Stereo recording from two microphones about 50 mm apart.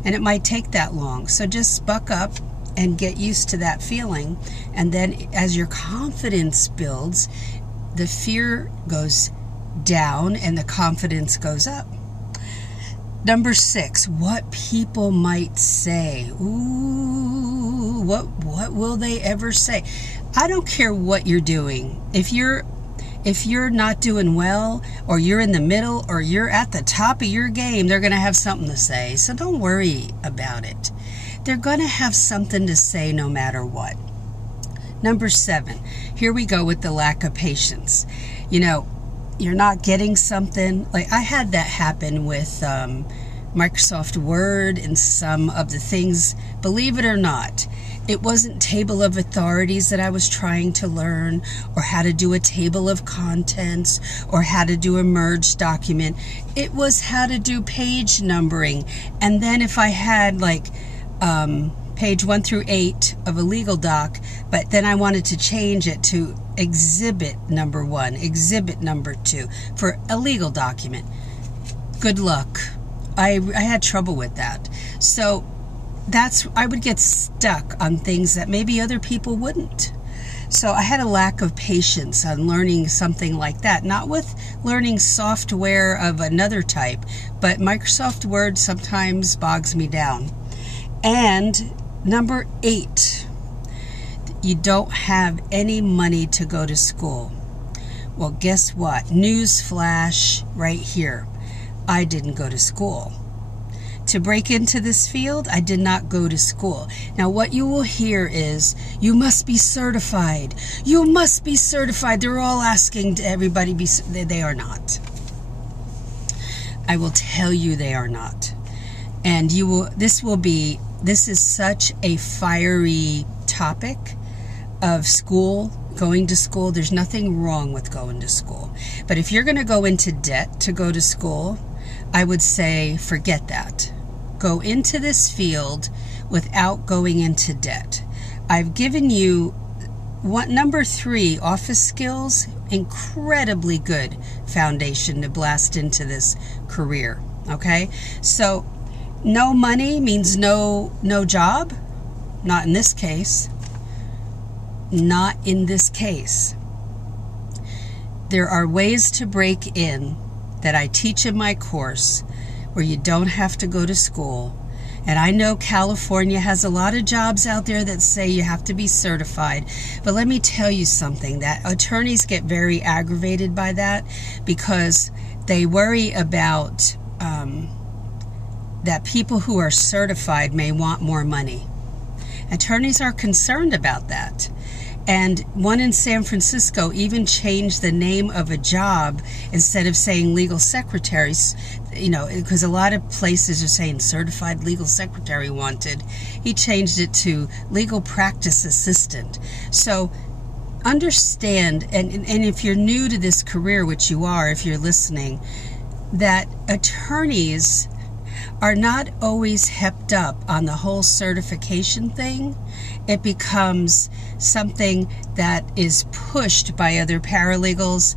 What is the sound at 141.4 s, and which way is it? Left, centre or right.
Speech, centre.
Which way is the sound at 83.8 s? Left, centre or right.
Centre.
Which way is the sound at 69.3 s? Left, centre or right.
Centre.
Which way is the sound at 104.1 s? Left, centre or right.
Centre.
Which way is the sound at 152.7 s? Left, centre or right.
Centre.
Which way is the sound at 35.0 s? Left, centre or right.
Centre.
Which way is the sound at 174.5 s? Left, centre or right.
Centre.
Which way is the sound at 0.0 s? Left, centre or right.
Centre.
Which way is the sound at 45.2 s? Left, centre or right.
Centre.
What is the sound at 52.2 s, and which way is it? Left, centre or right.
Speech, centre.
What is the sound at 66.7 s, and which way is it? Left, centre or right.
Speech, centre.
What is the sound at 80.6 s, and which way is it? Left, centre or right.
Speech, centre.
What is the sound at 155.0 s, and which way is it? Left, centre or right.
Speech, centre.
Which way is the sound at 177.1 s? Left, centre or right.
Centre.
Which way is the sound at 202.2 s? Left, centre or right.
Centre.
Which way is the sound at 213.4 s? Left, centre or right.
Centre.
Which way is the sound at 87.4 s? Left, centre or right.
Centre.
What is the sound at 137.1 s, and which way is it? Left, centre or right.
Speech, centre.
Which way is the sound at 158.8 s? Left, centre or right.
Centre.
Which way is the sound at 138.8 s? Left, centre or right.
Centre.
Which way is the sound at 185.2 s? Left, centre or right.
Centre.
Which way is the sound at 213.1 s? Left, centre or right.
Centre.